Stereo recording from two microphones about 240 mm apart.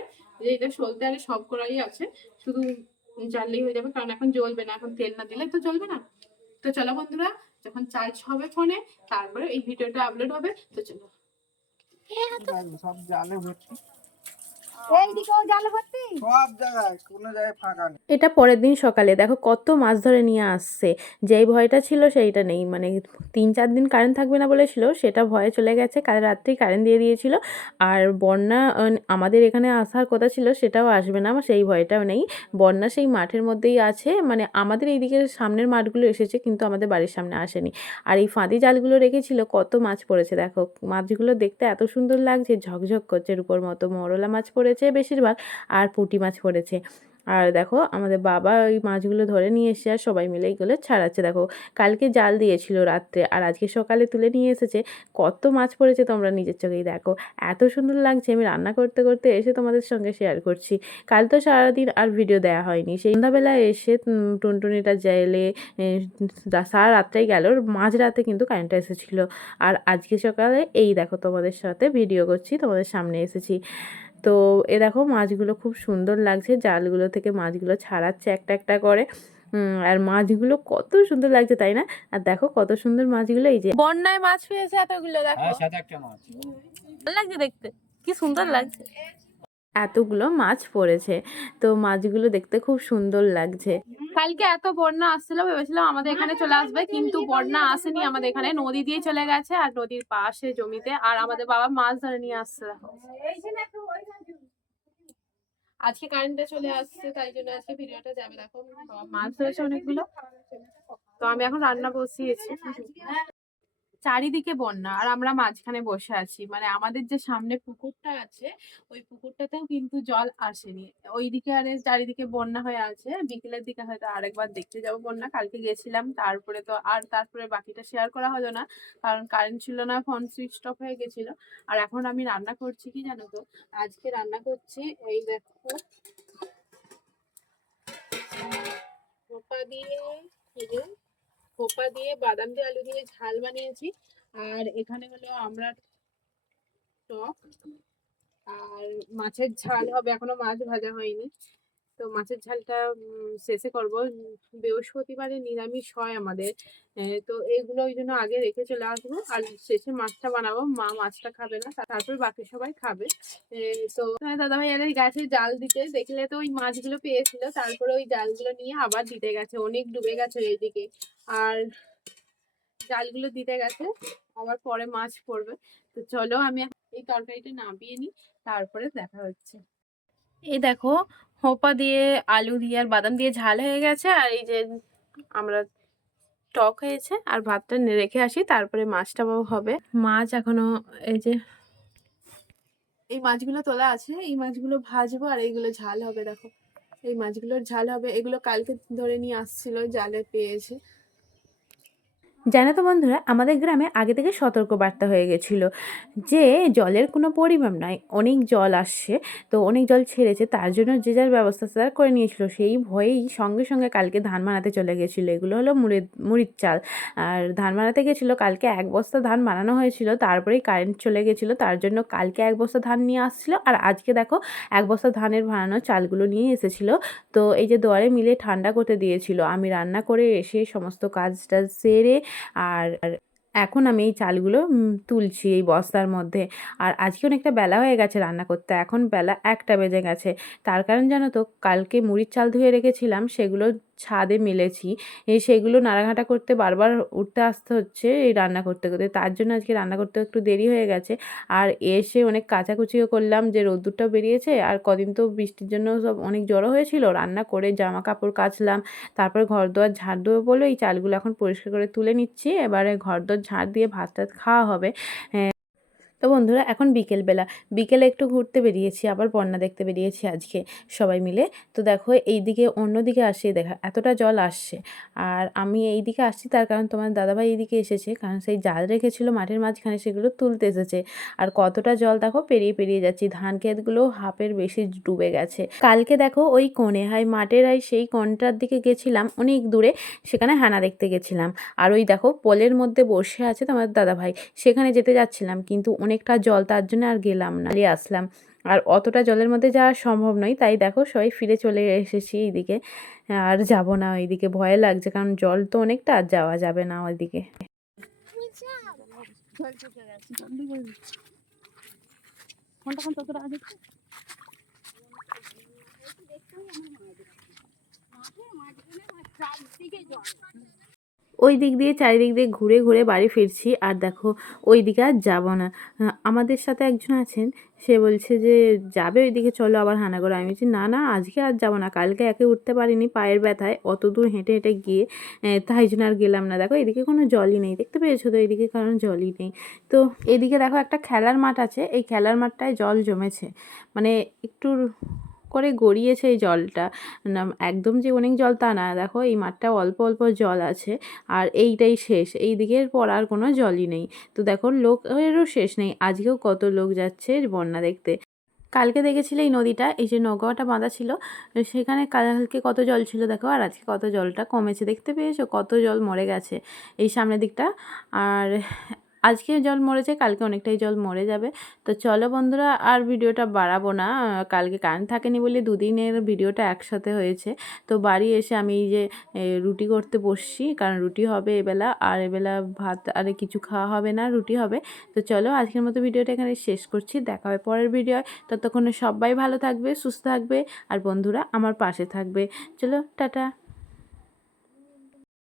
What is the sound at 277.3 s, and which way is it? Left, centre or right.
Speech, centre.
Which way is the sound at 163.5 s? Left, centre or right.
Centre.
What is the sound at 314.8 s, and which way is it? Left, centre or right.
Rodents, centre.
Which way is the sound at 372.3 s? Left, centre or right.
Centre.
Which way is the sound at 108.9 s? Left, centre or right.
Centre.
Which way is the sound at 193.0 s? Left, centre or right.
Centre.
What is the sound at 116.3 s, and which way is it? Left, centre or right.
A woman's voice, centre.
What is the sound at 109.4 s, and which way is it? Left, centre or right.
A woman's voice, centre.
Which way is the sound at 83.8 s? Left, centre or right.
Centre.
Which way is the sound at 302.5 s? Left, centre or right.
Centre.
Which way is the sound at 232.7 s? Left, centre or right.
Centre.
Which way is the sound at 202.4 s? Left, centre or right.
Centre.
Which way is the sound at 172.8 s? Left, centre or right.
Centre.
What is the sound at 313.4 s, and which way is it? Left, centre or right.
Speech, centre.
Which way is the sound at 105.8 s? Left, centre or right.
Left.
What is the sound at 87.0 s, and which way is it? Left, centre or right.
A woman's voice, centre.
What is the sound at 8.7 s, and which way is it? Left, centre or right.
A woman's voice, centre.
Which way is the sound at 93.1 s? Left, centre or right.
Centre.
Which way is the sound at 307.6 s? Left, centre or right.
Centre.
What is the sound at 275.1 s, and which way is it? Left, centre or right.
A woman's voice, right.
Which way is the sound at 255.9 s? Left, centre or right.
Centre.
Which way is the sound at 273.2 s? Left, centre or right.
Right.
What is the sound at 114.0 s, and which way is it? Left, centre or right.
A woman's voice, centre.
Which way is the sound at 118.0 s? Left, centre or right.
Left.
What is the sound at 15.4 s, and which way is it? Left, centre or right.
Speech, centre.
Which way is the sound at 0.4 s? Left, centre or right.
Centre.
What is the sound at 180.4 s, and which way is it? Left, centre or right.
Speech, centre.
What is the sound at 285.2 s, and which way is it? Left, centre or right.
A woman's voice, centre.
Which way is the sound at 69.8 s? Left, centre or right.
Centre.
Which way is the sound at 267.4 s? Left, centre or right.
Right.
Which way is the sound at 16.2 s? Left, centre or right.
Left.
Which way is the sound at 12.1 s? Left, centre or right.
Centre.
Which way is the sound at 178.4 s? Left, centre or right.
Centre.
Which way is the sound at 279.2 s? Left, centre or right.
Centre.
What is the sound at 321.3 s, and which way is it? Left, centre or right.
A woman's voice, centre.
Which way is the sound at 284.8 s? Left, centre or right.
Left.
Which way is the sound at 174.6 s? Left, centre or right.
Centre.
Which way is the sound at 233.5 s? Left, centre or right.
Centre.